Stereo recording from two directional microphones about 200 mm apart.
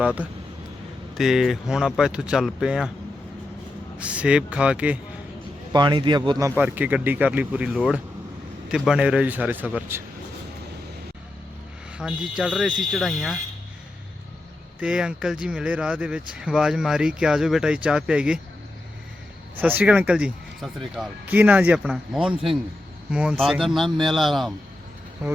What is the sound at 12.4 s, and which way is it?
Speech, 5° right (ahead or behind).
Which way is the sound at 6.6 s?
10° right (ahead or behind).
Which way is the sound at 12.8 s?
Centre (ahead or behind).